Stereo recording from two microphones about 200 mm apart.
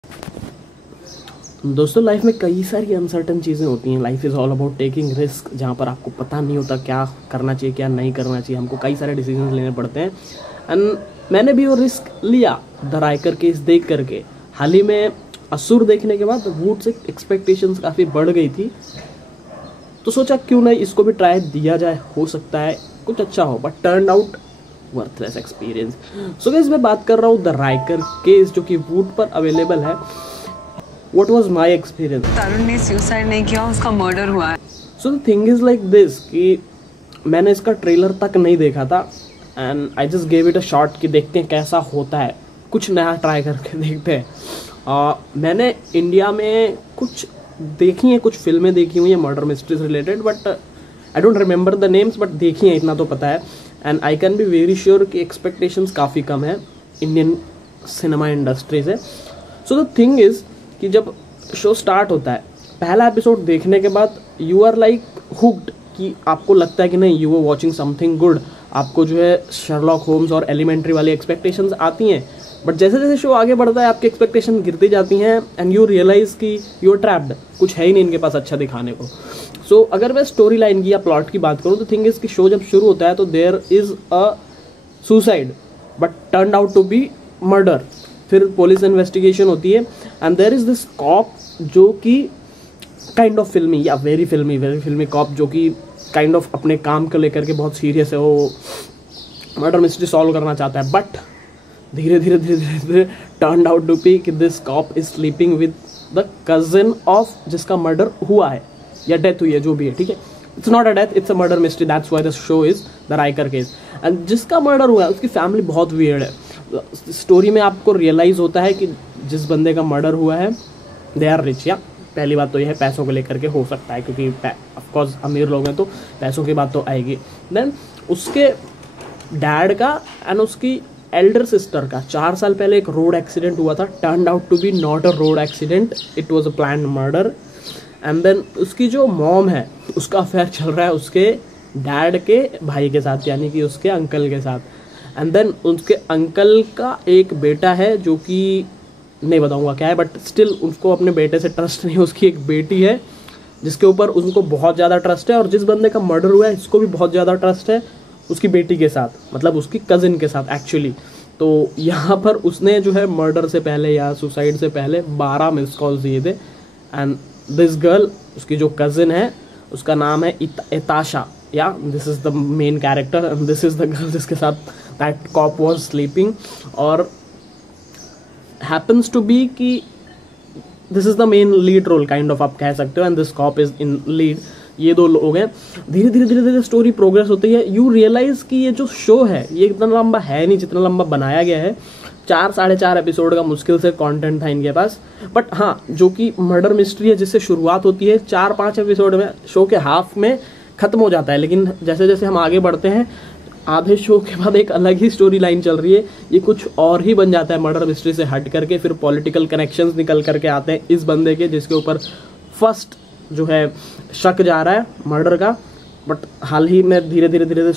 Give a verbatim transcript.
दोस्तों लाइफ में कई सारी अनसर्टन चीज़ें होती हैं। Life is all about taking risk, जहाँ पर आपको पता नहीं होता क्या करना चाहिए क्या नहीं करना चाहिए। हमको कई सारे डिसीजन लेने पड़ते हैं एंड मैंने भी वो रिस्क लिया द राइकर केस देख करके। हाल ही में असुर देखने के बाद वुड से एक्सपेक्टेशंस काफ़ी बढ़ गई थी, तो सोचा क्यों नहीं इसको भी ट्राई दिया जाए, हो सकता है कुछ अच्छा हो, but turn out worthless experience. So guys मैं बात कर रहा हूँ द राइकर केस जो कि वुड पर अवेलेबल है। What was my experience? तरुण ने सुसाइड नहीं किया, उसका मर्डर हुआ है। So the thing is like this कि मैंने इसका ट्रेलर तक नहीं देखा था and I just gave it a shot कि देखते हैं कैसा होता है, कुछ नया ट्राई करके देखते हैं। uh, मैंने इंडिया में कुछ देखी हैं, कुछ फिल्में देखी हुई हैं murder mysteries related, but I don't remember the names, but देखी हैं इतना तो पता है। And I can be very sure कि एक्सपेक्टेशंस काफ़ी कम है इंडियन सिनेमा इंडस्ट्री से। सो द थिंग इज़ कि जब शो स्टार्ट होता है, पहला एपिसोड देखने के बाद यू आर लाइक हुक्ड, कि आपको लगता है कि नहीं you are watching something good. आपको जो है शर्लॉक होम्स और एलिमेंट्री वाली एक्सपेक्टेशंस आती हैं, बट जैसे जैसे शो आगे बढ़ता है आपकी एक्सपेक्टेशन गिरती जाती हैं एंड यू रियलाइज़ कि यू आर ट्रैप्ड, कुछ है ही नहीं इनके पास अच्छा दिखाने को। सो so, अगर मैं स्टोरी लाइन की या प्लॉट की बात करूँ तो थिंग इज़ कि शो जब शुरू होता है तो there is a suicide but turn out to be murder. फिर पुलिस इन्वेस्टिगेशन होती है and there is this corp जो कि काइंड ऑफ फिल्मी या वेरी फिल्मी वेरी फिल्मी कॉप जो कि काइंड ऑफ अपने काम को लेकर के बहुत सीरियस है, वो मर्डर मिस्ट्री सॉल्व करना चाहता है। बट धीरे धीरे धीरे धीरे धीरे टर्न आउट टू बी कि this corp is sleeping with the cousin of जिसका मर्डर हुआ है या डेथ हुई है, जो भी है, ठीक है। It's not a death, it's a murder mystery, that's why the show is the Raikar case. And जिसका मर्डर हुआ है उसकी फैमिली बहुत वियर्ड है। स्टोरी में आपको रियलाइज़ होता है कि जिस बंदे का मर्डर हुआ है दे आर रिच। या पहली बात तो यह है पैसों को लेकर के हो सकता है, क्योंकि ऑफकोर्स अमीर लोग हैं तो पैसों की बात तो आएगी। देन उसके डैड का एंड उसकी एल्डर सिस्टर का चार साल पहले एक रोड एक्सीडेंट हुआ था, turn out to be not a road accident, it was a planned murder. And then उसकी जो मॉम है उसका अफेयर चल रहा है उसके डैड के भाई के साथ, यानी कि उसके अंकल के साथ। एंड देन उसके अंकल का एक बेटा है जो कि नहीं बताऊंगा क्या है, बट स्टिल उसको अपने बेटे से ट्रस्ट नहीं है। उसकी एक बेटी है जिसके ऊपर उनको बहुत ज़्यादा ट्रस्ट है, और जिस बंदे का मर्डर हुआ है इसको भी बहुत ज़्यादा ट्रस्ट है उसकी बेटी के साथ, मतलब उसकी कज़िन के साथ एक्चुअली। तो यहाँ पर उसने जो है मर्डर से पहले या सुसाइड से पहले बारह मिस कॉल्स दिए थे। एंड दिस गर्ल, उसकी जो कज़िन है उसका नाम है एताशा, या this is the main character and this is the girl जिसके साथ दैट कॉप वॉज स्लीपिंग। और हैपन्स टू बी कि this is the main lead role kind of आप कह सकते हो, and this corp is in lead. ये दो लोग हैं। धीरे धीरे धीरे धीरे स्टोरी प्रोग्रेस होती है। यू रियलाइज़ कि ये जो शो है ये इतना लंबा है नहीं जितना लंबा बनाया गया है। चार साढ़े चार एपिसोड का मुश्किल से कंटेंट था इनके पास, बट हाँ जो कि मर्डर मिस्ट्री है जिससे शुरुआत होती है चार पाँच एपिसोड में, शो के हाफ में ख़त्म हो जाता है। लेकिन जैसे जैसे हम आगे बढ़ते हैं आधे शो के बाद एक अलग ही स्टोरी लाइन चल रही है, ये कुछ और ही बन जाता है मर्डर मिस्ट्री से हट करके। फिर पॉलिटिकल कनेक्शंस निकल करके आते हैं इस बंदे के जिसके ऊपर फर्स्ट जो है शक जा रहा है मर्डर का, बट हाल ही में धीरे धीरे धीरे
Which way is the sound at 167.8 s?
Centre (ahead or behind).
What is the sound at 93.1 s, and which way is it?
A man's voice, centre (ahead or behind).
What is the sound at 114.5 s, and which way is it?
Speech, 20° left (ahead or behind).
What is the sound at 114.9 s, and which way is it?
Speech, centre (ahead or behind).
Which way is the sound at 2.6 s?
20° left (ahead or behind).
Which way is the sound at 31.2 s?
5° left (ahead or behind).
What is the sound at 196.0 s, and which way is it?
Speech, 5° left (ahead or behind).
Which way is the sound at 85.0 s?
5° left (ahead or behind).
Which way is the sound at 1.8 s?
5° left (ahead or behind).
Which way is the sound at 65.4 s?
Centre (ahead or behind).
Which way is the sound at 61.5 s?
5° left (ahead or behind).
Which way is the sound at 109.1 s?
Centre (ahead or behind).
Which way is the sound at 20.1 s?
5° left (ahead or behind).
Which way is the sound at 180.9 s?
Centre (ahead or behind).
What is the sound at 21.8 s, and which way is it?
Speech, centre (ahead or behind).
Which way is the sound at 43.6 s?
5° left (ahead or behind).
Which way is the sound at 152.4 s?
5° left (ahead or behind).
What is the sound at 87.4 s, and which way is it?
A man's voice, centre (ahead or behind).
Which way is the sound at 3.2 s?
5° left (ahead or behind).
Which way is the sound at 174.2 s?
Centre (ahead or behind).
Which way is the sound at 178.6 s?
Centre (ahead or behind).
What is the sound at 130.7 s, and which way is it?
Speech, centre (ahead or behind).